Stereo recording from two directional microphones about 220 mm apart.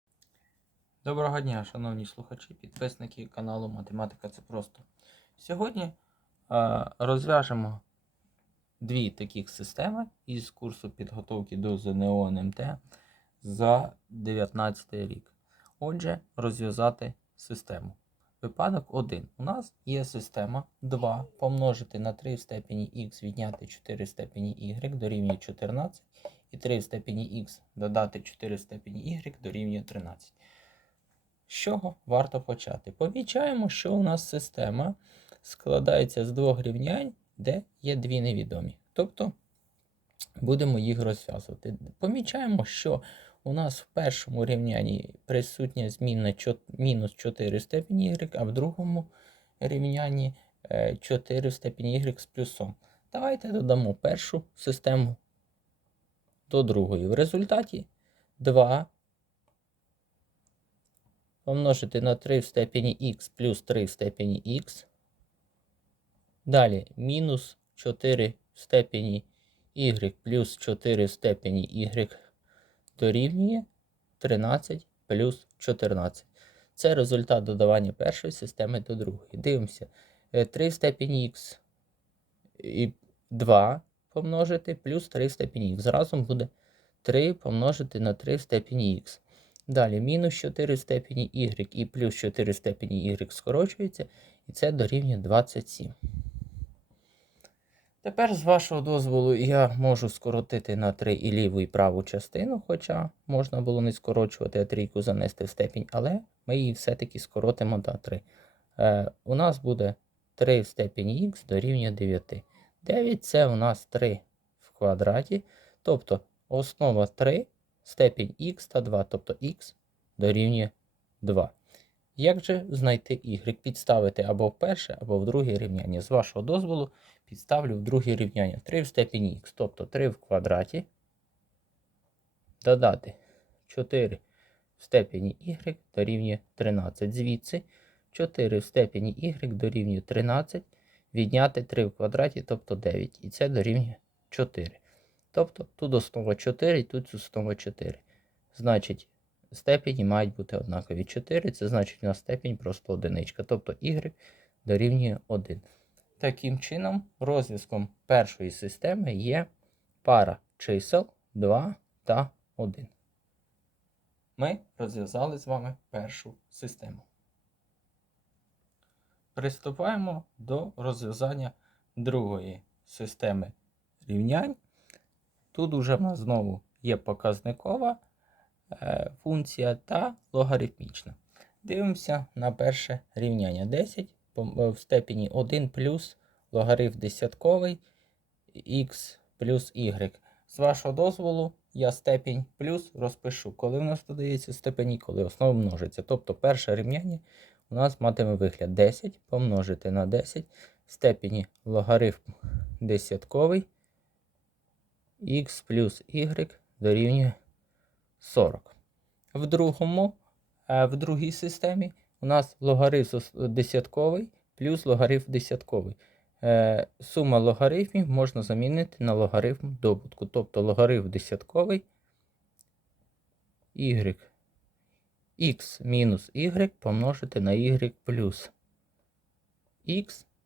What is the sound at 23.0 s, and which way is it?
Speech, 20° right (ahead or behind).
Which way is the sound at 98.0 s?
5° right (ahead or behind).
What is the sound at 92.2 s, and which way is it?
Speech, 15° right (ahead or behind).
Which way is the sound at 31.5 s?
25° right (ahead or behind).